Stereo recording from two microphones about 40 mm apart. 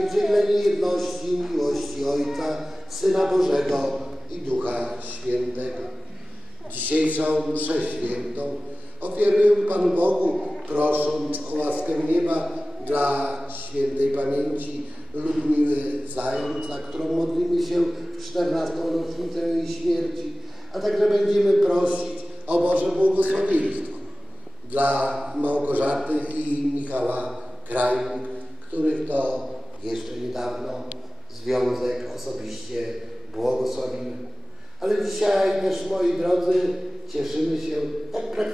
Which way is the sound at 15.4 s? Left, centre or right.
Right.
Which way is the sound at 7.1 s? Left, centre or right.
Right.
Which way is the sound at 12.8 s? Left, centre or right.
Right.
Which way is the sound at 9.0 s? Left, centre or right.
Right.